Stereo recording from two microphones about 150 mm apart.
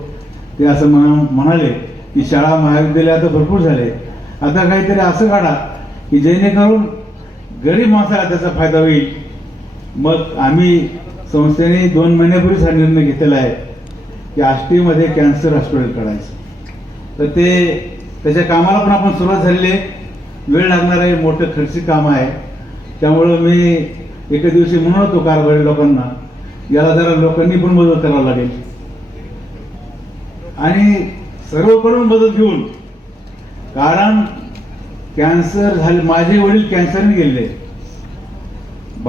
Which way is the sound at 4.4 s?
20° left (ahead or behind).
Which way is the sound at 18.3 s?
20° left (ahead or behind).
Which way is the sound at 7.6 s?
20° left (ahead or behind).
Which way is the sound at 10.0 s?
25° left (ahead or behind).